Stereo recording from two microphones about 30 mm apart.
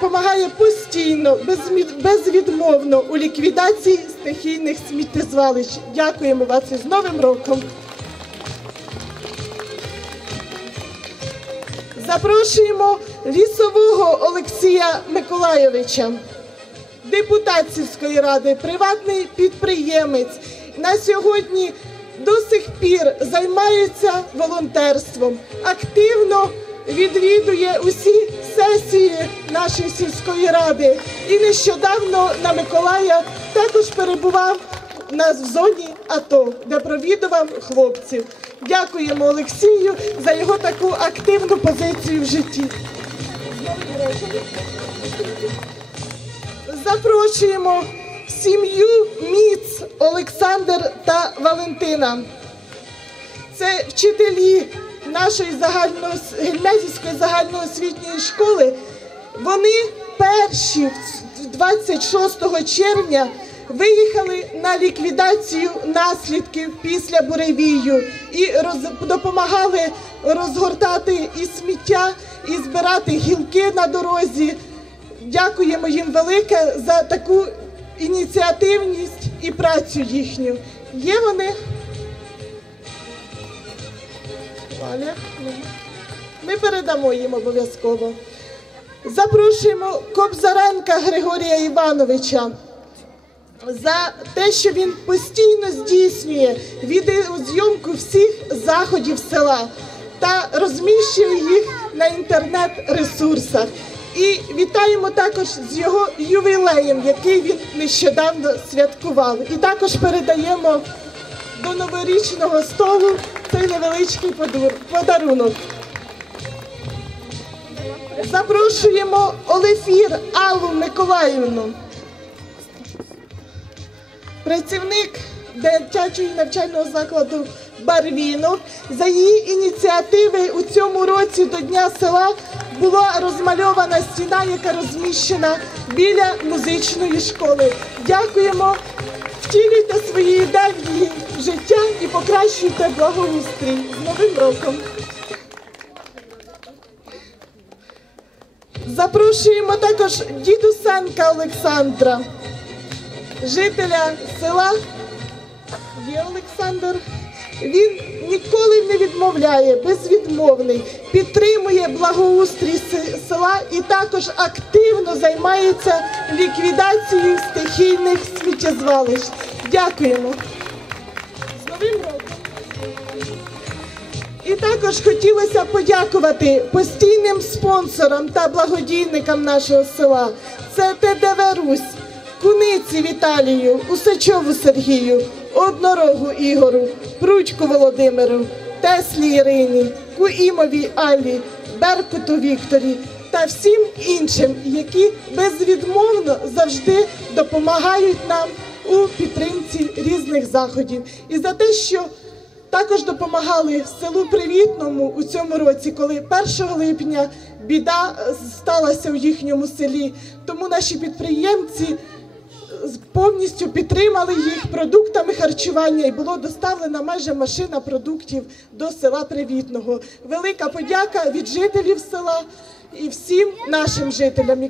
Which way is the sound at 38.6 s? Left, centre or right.
Centre.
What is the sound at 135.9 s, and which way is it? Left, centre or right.
A woman's voice, centre.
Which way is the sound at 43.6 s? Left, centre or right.
Centre.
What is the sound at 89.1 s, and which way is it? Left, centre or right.
A man's voice, centre.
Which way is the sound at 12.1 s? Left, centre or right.
Centre.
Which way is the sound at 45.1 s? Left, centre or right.
Centre.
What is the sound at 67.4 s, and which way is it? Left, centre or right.
A man's voice, centre.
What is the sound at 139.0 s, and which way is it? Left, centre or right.
Music, left.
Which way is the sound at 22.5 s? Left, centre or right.
Centre.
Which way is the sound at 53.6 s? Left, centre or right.
Centre.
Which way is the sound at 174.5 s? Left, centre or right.
Centre.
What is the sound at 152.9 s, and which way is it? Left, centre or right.
Music, centre.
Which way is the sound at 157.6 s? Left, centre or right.
Centre.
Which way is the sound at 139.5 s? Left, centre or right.
Centre.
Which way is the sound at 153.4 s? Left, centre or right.
Centre.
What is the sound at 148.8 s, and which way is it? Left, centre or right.
A woman's voice, centre.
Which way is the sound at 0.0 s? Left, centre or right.
Centre.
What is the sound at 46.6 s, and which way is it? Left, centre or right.
A woman's voice, centre.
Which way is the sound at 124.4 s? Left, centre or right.
Centre.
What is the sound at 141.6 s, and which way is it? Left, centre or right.
A woman's voice, centre.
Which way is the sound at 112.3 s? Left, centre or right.
Centre.